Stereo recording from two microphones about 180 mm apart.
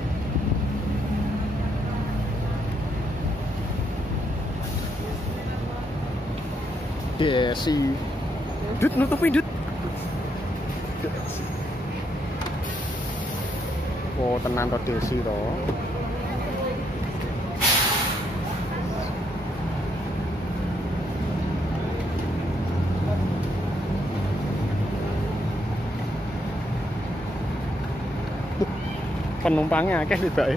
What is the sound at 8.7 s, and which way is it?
Speech, 10° left (ahead or behind).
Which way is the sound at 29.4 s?
10° left (ahead or behind).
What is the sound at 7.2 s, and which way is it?
Speech, 25° left (ahead or behind).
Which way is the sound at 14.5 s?
15° left (ahead or behind).